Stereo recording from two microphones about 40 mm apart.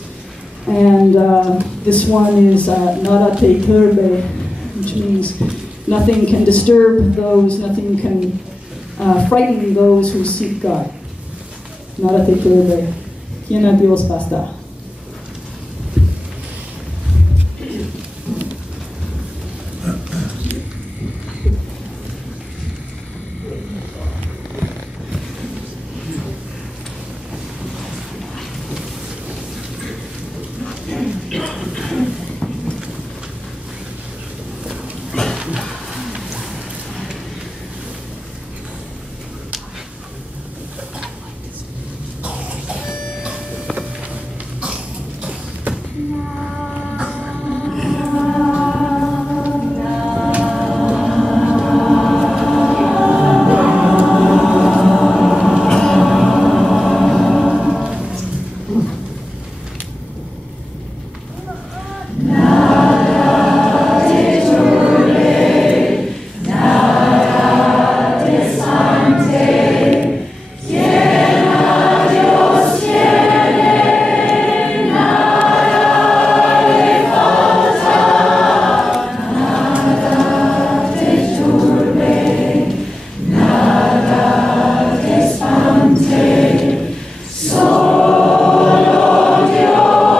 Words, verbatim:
And uh, this one is uh, Nada te turbe, which means nothing can disturb those, nothing can uh, frighten those who seek God. Nada te turbe, quien a Dios basta.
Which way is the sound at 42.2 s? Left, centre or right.
Right.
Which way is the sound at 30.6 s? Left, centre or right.
Centre.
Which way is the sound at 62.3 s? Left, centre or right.
Centre.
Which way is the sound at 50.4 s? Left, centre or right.
Centre.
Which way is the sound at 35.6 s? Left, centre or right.
Centre.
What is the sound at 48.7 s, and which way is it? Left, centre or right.
Music, centre.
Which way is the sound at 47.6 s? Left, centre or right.
Centre.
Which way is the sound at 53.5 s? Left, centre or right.
Right.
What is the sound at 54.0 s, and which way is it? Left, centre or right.
Choir, centre.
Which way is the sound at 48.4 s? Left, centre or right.
Centre.